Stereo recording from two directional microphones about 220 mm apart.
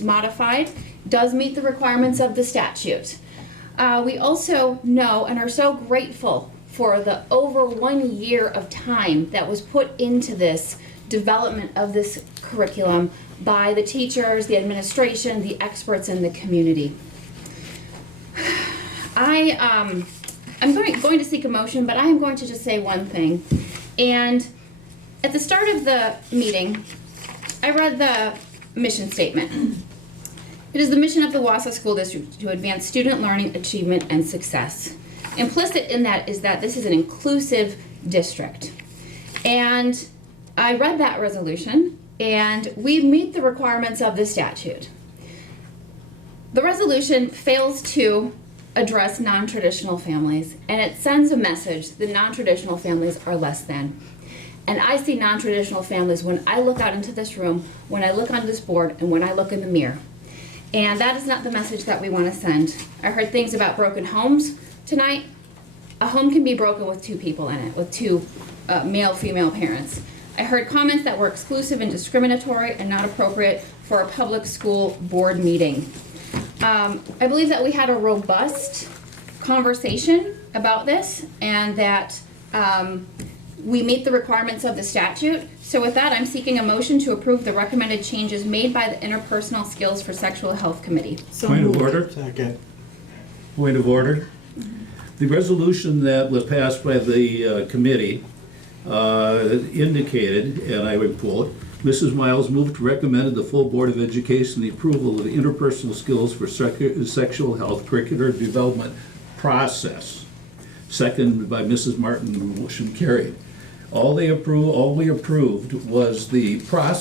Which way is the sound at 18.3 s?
40° right (ahead or behind).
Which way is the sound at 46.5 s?
40° right (ahead or behind).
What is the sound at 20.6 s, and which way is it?
A woman's voice, 40° right (ahead or behind).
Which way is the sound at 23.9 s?
40° right (ahead or behind).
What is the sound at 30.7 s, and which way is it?
Speech, 40° right (ahead or behind).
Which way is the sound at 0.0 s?
40° right (ahead or behind).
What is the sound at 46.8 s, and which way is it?
A woman's voice, 40° right (ahead or behind).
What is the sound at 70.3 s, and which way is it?
A woman's voice, 40° right (ahead or behind).